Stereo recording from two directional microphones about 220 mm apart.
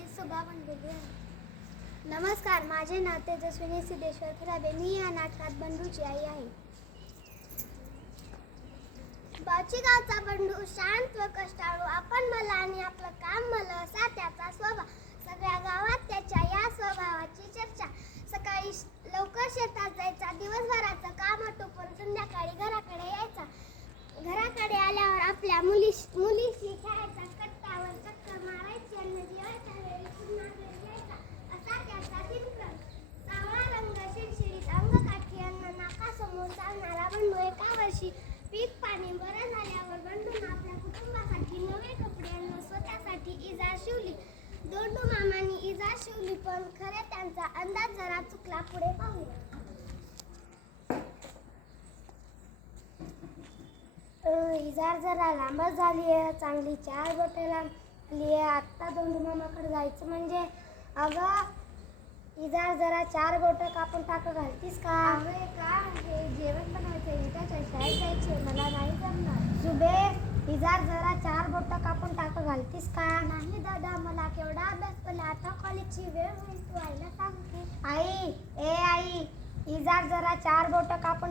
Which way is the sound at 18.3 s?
5° right (ahead or behind).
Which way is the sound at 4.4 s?
15° right (ahead or behind).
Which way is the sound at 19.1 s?
5° right (ahead or behind).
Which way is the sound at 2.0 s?
15° right (ahead or behind).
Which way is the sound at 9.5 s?
5° right (ahead or behind).